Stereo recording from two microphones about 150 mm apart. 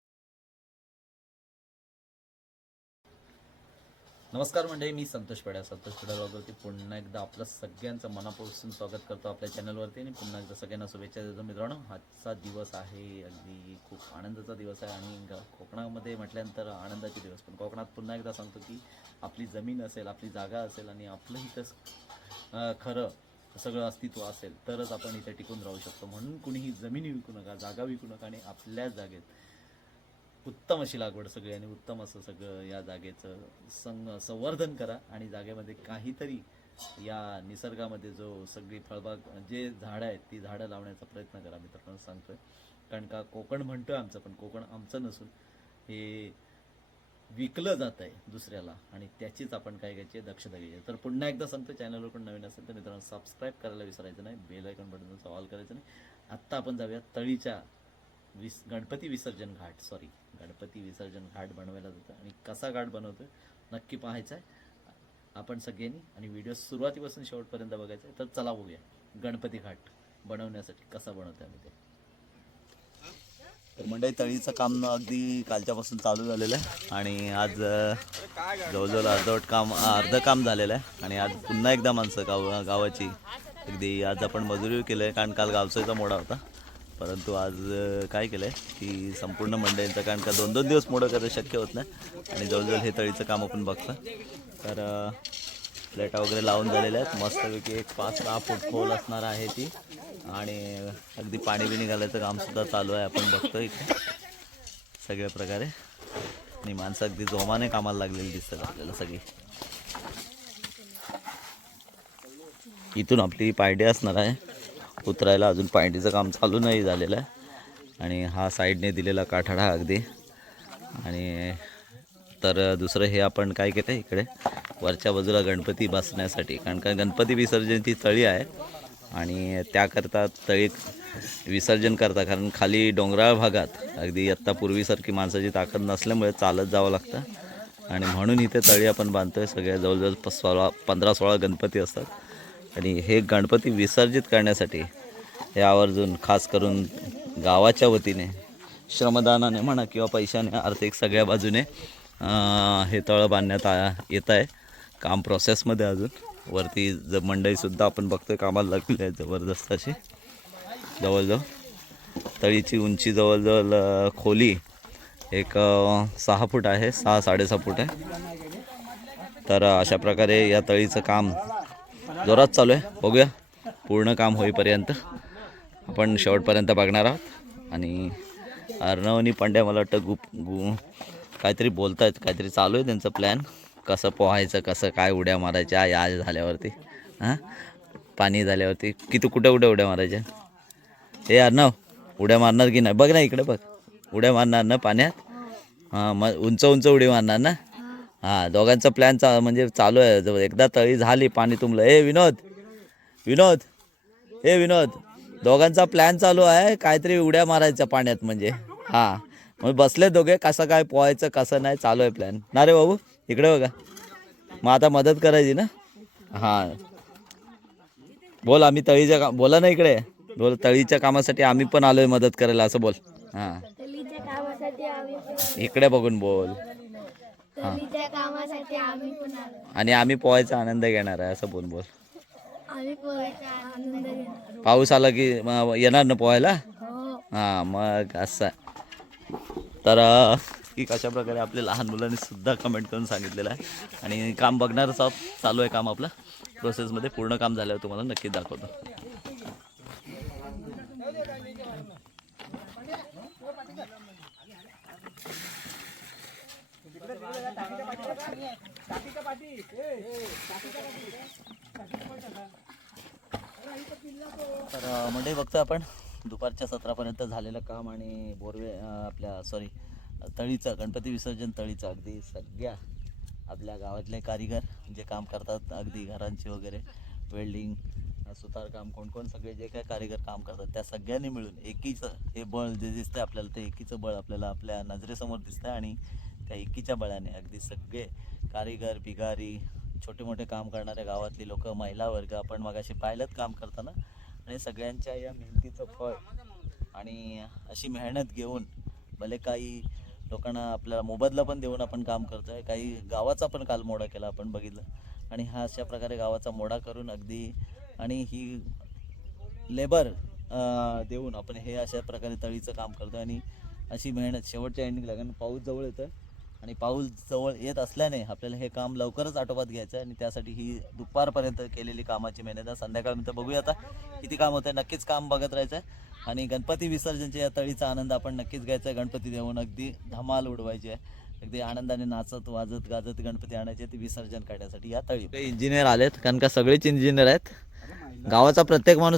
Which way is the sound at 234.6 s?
5° right (ahead or behind).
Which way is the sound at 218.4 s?
5° right (ahead or behind).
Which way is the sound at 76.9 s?
10° left (ahead or behind).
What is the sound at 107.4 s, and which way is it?
Speech, 15° left (ahead or behind).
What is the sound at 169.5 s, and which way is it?
Speech, 15° right (ahead or behind).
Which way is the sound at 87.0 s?
15° left (ahead or behind).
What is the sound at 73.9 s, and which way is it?
Speech, 5° left (ahead or behind).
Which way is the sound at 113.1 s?
15° right (ahead or behind).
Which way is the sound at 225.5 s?
5° right (ahead or behind).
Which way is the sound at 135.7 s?
5° left (ahead or behind).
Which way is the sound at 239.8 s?
10° right (ahead or behind).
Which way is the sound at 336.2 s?
10° right (ahead or behind).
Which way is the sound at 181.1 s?
Centre (ahead or behind).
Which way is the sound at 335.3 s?
Centre (ahead or behind).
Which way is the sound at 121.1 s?
5° right (ahead or behind).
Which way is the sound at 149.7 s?
5° right (ahead or behind).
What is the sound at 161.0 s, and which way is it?
Speech, 5° right (ahead or behind).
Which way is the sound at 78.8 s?
5° left (ahead or behind).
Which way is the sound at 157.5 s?
15° right (ahead or behind).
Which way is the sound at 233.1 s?
45° right (ahead or behind).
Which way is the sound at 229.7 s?
5° right (ahead or behind).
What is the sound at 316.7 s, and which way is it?
Speech, 10° left (ahead or behind).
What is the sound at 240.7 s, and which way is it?
Speech, centre (ahead or behind).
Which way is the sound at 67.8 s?
5° right (ahead or behind).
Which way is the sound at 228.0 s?
50° right (ahead or behind).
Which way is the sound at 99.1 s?
10° left (ahead or behind).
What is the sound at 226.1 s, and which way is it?
Speech, centre (ahead or behind).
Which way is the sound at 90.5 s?
Centre (ahead or behind).